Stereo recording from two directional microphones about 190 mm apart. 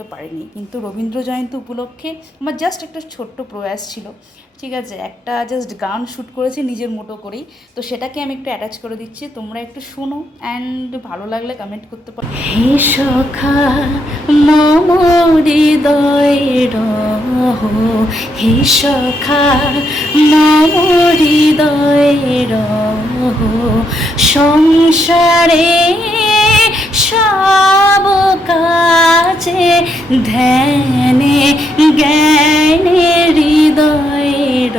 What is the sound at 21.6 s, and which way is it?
Music, centre (ahead or behind).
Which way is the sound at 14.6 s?
20° left (ahead or behind).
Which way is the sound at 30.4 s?
Centre (ahead or behind).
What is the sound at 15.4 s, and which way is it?
A woman's voice, centre (ahead or behind).